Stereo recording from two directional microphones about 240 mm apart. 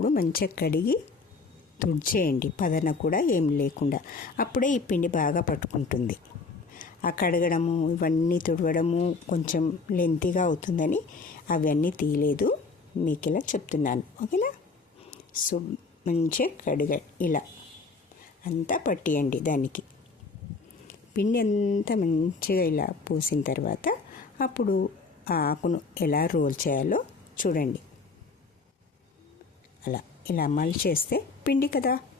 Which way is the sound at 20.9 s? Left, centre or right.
Left.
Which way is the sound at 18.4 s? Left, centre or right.
Left.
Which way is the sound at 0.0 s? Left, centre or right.
Left.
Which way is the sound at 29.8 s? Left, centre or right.
Left.